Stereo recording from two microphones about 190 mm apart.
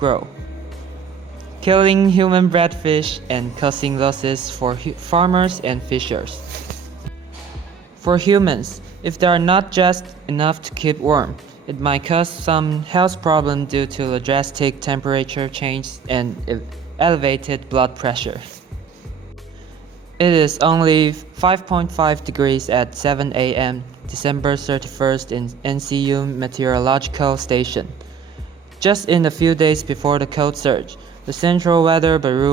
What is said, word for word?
grow. Killing human-bred fish and causing losses for farmers and fishers. For humans, if they are not just enough to keep warm, it might cause some health problem due to the drastic temperature change and elevated blood pressure. It is only five point five degrees at seven A M December thirty-first in N C U Meteorological Station. Just in the few days before the cold surge, the Central Weather Bureau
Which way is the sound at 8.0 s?
20° right (ahead or behind).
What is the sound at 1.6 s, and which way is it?
Speech, 25° right (ahead or behind).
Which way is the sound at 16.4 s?
25° right (ahead or behind).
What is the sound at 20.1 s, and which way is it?
Speech, 25° right (ahead or behind).